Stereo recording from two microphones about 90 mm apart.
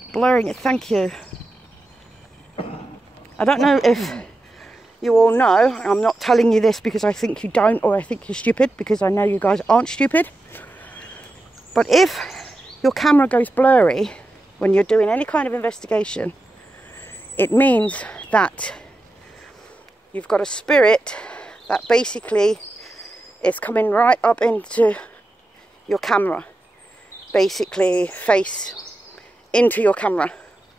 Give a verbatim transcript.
Blurring it, thank you. I don't know if you all know, I'm not telling you this because I think you don't or I think you're stupid, because I know you guys aren't stupid. But if your camera goes blurry when you're doing any kind of investigation, it means that you've got a spirit that basically is coming right up into your camera. Basically face into your camera.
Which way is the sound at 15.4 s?
20° left (ahead or behind).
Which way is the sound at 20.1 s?
10° left (ahead or behind).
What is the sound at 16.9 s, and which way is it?
Speech, 25° left (ahead or behind).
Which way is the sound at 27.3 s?
5° left (ahead or behind).